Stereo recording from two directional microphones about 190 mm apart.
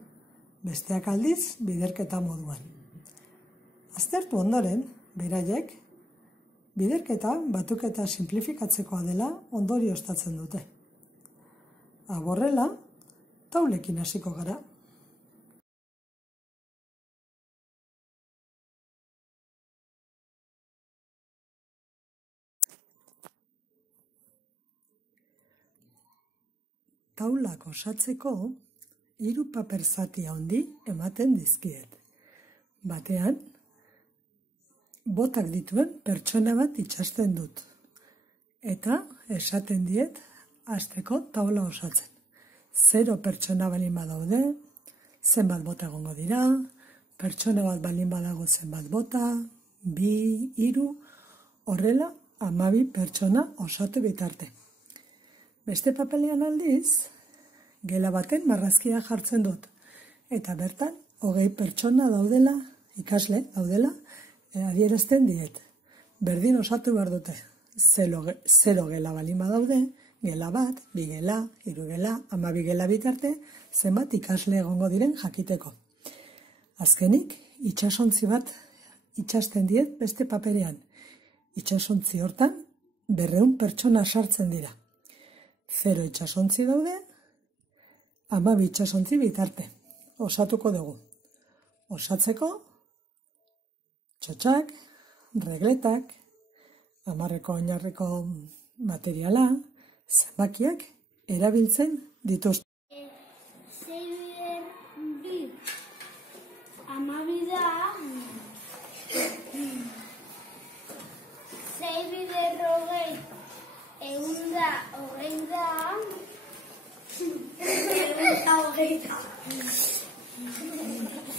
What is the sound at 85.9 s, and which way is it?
Speech, 25° right (ahead or behind).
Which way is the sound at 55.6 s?
15° right (ahead or behind).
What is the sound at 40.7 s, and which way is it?
Speech, 10° right (ahead or behind).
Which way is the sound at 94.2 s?
20° right (ahead or behind).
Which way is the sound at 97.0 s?
30° right (ahead or behind).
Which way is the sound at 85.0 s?
30° right (ahead or behind).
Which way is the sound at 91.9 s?
20° right (ahead or behind).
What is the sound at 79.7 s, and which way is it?
Speech, 15° right (ahead or behind).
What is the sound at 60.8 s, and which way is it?
A woman's voice, 25° right (ahead or behind).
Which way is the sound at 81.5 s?
30° right (ahead or behind).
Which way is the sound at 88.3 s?
25° right (ahead or behind).